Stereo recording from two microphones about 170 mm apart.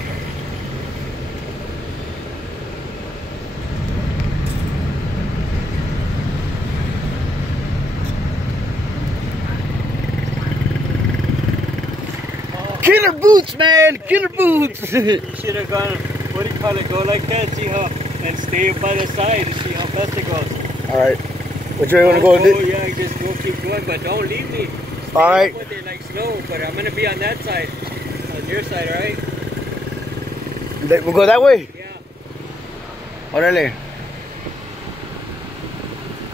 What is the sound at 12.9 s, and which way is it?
Speech, 20° right (ahead or behind).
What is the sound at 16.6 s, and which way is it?
Speech, 35° right (ahead or behind).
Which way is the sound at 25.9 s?
65° right (ahead or behind).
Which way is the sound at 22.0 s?
65° right (ahead or behind).